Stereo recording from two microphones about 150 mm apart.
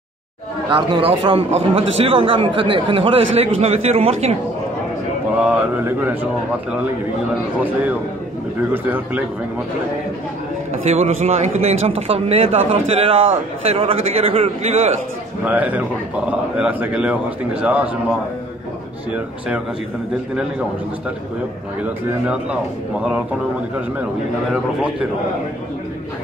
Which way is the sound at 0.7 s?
35° right (ahead or behind).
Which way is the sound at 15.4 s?
10° right (ahead or behind).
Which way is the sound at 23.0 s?
5° right (ahead or behind).